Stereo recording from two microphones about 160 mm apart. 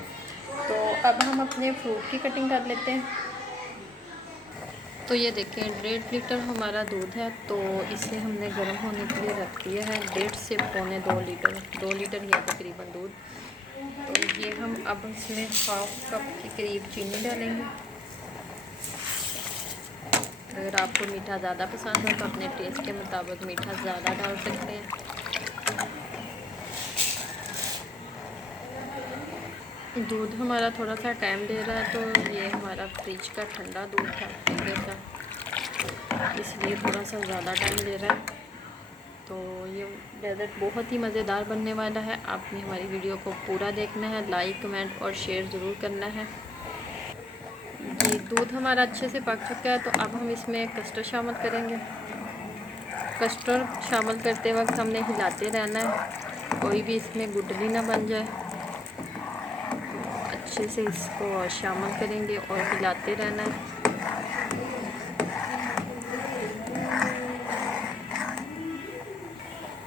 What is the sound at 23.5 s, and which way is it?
Speech, centre (ahead or behind).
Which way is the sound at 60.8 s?
5° right (ahead or behind).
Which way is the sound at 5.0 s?
Centre (ahead or behind).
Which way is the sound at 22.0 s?
15° right (ahead or behind).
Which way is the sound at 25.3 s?
Centre (ahead or behind).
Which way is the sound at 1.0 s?
20° right (ahead or behind).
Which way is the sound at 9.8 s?
5° left (ahead or behind).